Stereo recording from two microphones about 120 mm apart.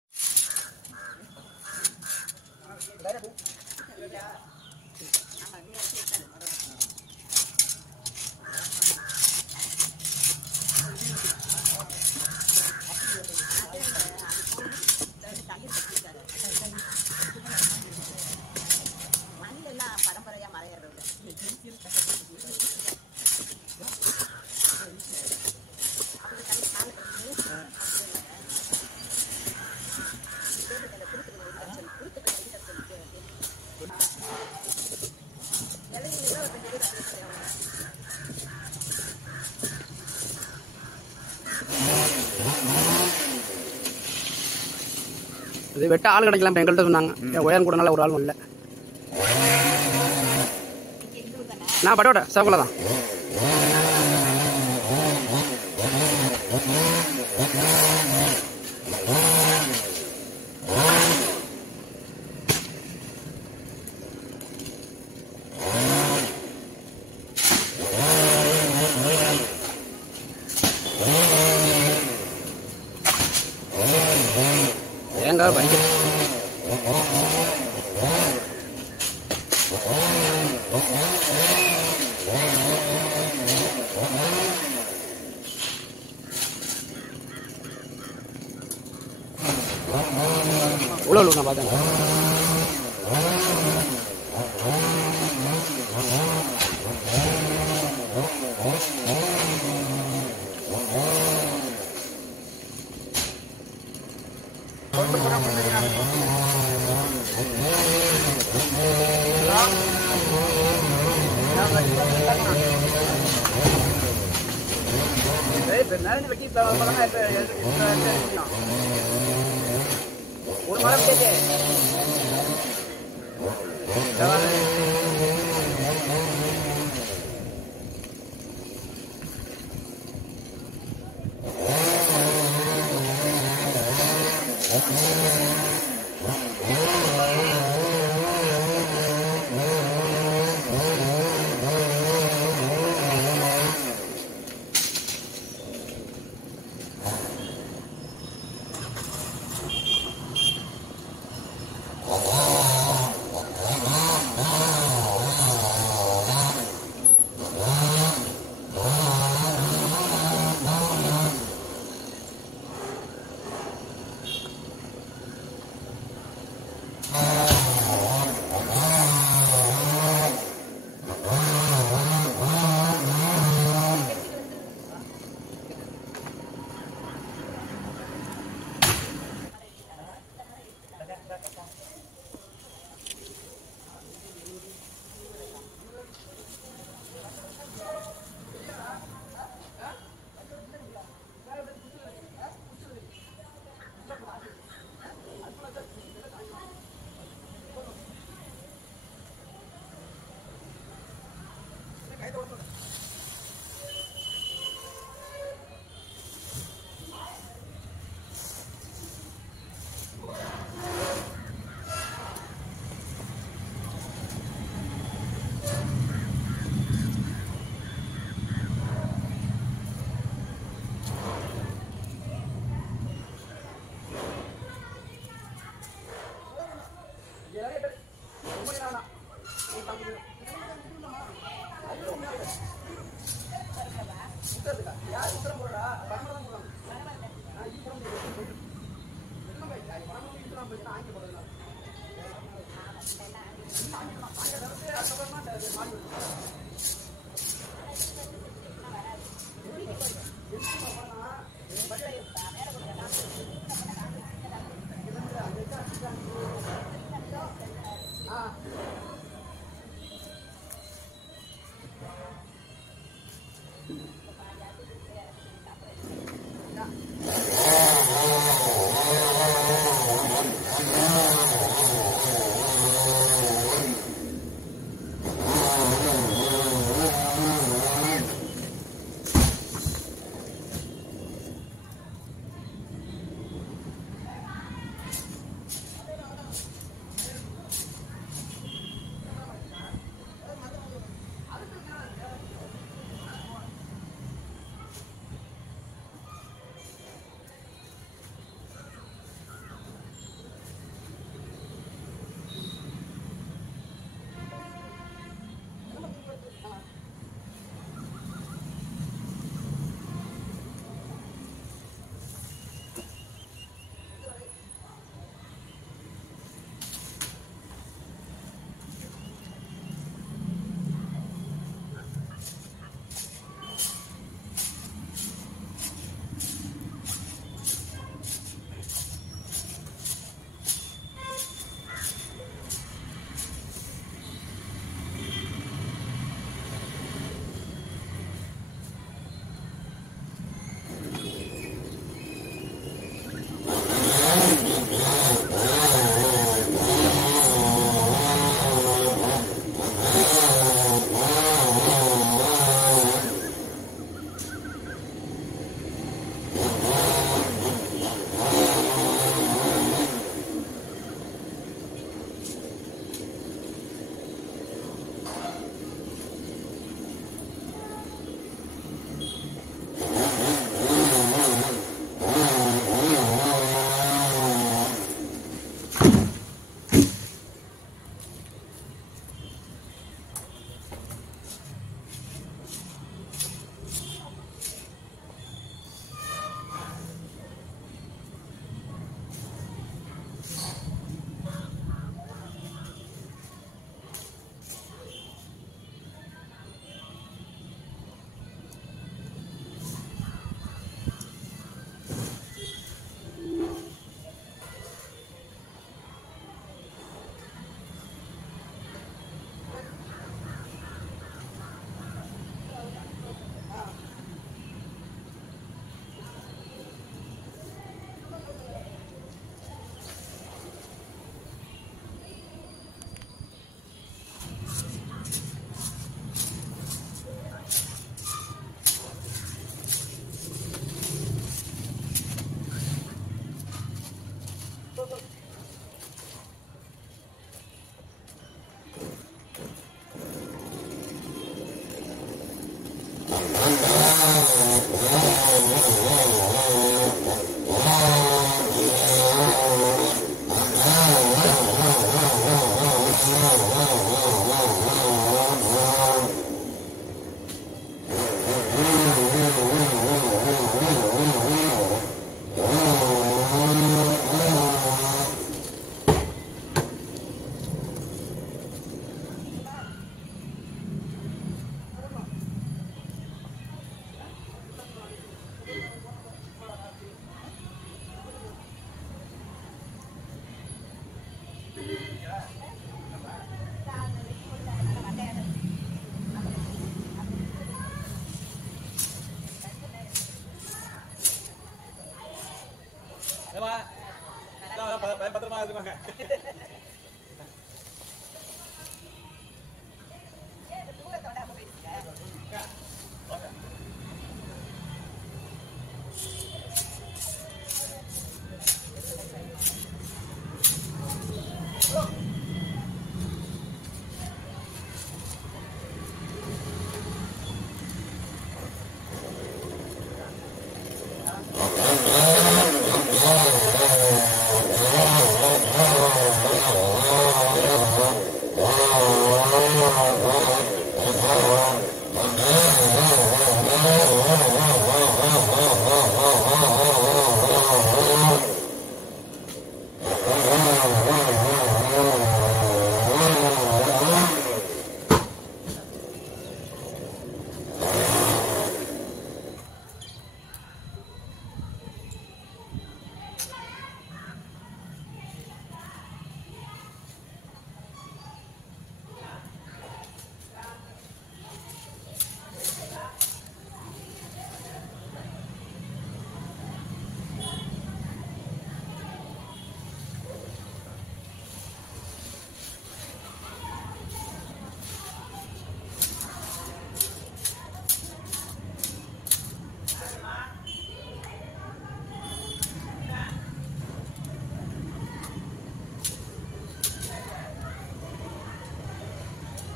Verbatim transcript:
இது வெட்ட ஆள் கிடைக்கலாம் எங்கள்கிட்ட சொன்னாங்க. உயரம் கூடனால ஒரு ஆள் வரல. நான் பட்டோட சாப்பிட தான் தேங்காய் படிக்க உள்ள நான் பார்த்தேன். ஒரு மரம் கேட்டு பத்திரமா இருக்குவாங்க.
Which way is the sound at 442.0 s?
25° left (ahead or behind).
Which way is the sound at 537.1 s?
25° left (ahead or behind).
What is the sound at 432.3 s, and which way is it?
Vehicle, centre (ahead or behind).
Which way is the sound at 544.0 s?
15° left (ahead or behind).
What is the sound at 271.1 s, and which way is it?
Chainsaw, 25° left (ahead or behind).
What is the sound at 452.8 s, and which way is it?
Vehicle, 25° left (ahead or behind).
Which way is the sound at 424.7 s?
25° left (ahead or behind).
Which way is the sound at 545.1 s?
Centre (ahead or behind).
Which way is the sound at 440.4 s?
Centre (ahead or behind).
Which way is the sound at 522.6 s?
15° left (ahead or behind).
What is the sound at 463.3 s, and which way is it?
Chainsaw, 25° left (ahead or behind).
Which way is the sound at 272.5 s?
25° left (ahead or behind).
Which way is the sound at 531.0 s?
15° left (ahead or behind).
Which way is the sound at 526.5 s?
15° left (ahead or behind).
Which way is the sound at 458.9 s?
20° left (ahead or behind).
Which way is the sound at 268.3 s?
25° left (ahead or behind).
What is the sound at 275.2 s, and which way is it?
Vehicle, 25° left (ahead or behind).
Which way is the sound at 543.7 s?
Centre (ahead or behind).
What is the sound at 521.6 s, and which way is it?
Chainsaw, 15° left (ahead or behind).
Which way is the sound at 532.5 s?
15° left (ahead or behind).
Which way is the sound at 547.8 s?
15° left (ahead or behind).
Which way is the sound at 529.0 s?
15° left (ahead or behind).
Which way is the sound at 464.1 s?
25° left (ahead or behind).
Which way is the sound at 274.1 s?
Centre (ahead or behind).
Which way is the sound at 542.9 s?
15° left (ahead or behind).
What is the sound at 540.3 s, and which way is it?
Vehicle, 10° left (ahead or behind).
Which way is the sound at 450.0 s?
25° left (ahead or behind).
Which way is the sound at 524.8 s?
20° left (ahead or behind).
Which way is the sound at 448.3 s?
25° left (ahead or behind).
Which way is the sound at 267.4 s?
25° left (ahead or behind).